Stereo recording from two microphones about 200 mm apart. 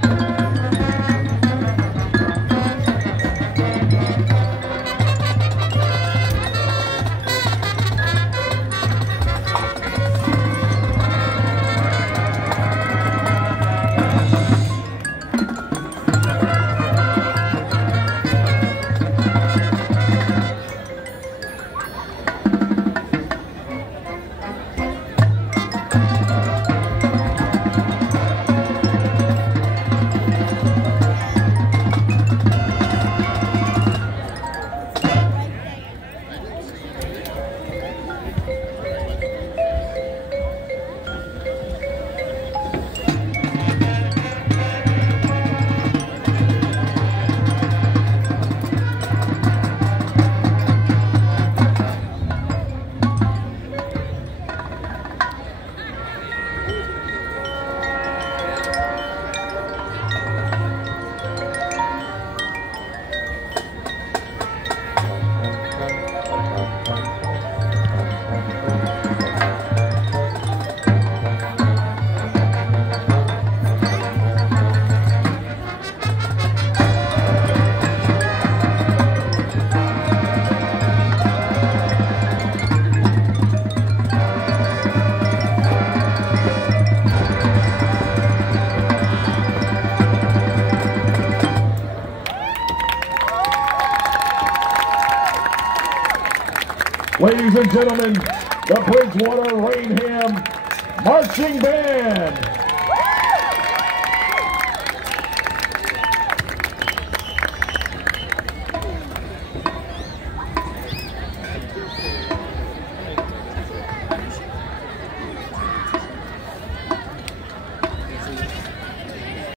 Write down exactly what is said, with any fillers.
Ladies and gentlemen, the Bridgewater Rainham Marching Band.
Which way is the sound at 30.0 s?
30° right (ahead or behind).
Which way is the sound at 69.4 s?
10° right (ahead or behind).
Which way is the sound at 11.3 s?
25° right (ahead or behind).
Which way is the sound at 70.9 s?
10° right (ahead or behind).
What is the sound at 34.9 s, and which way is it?
Music, 25° right (ahead or behind).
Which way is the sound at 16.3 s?
5° right (ahead or behind).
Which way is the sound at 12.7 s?
10° right (ahead or behind).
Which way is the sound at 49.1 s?
15° right (ahead or behind).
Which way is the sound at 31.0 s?
15° right (ahead or behind).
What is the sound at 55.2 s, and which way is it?
Chatter, 15° right (ahead or behind).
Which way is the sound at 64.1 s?
10° right (ahead or behind).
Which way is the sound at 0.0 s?
10° right (ahead or behind).